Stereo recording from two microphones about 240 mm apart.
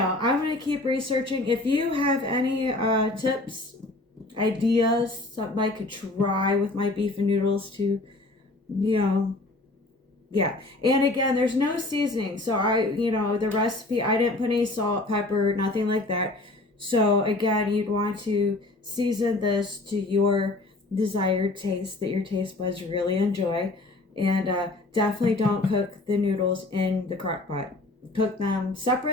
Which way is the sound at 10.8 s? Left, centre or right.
Centre.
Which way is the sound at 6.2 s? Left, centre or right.
Centre.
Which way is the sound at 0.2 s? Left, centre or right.
Right.